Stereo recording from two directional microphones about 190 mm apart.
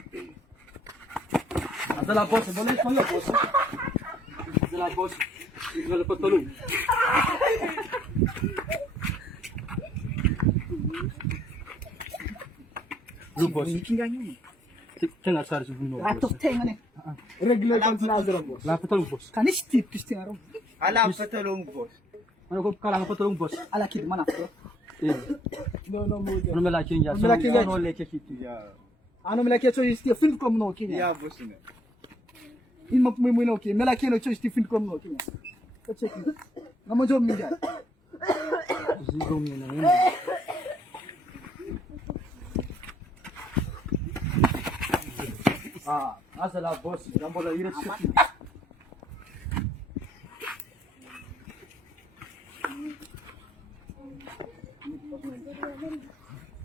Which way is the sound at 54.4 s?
25° right (ahead or behind).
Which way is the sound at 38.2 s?
20° left (ahead or behind).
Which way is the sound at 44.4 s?
Centre (ahead or behind).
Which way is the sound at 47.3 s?
Centre (ahead or behind).